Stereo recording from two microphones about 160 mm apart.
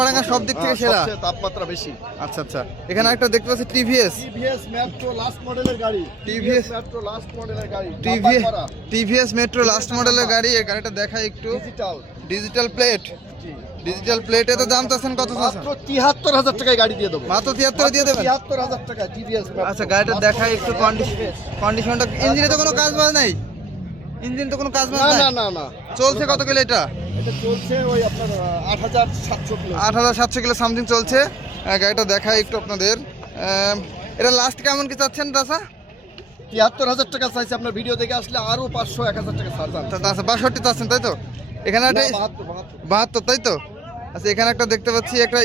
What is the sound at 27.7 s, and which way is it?
Speech, 40° right (ahead or behind).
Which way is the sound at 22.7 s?
10° right (ahead or behind).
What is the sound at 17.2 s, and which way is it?
Speech, 10° right (ahead or behind).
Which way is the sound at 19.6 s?
5° right (ahead or behind).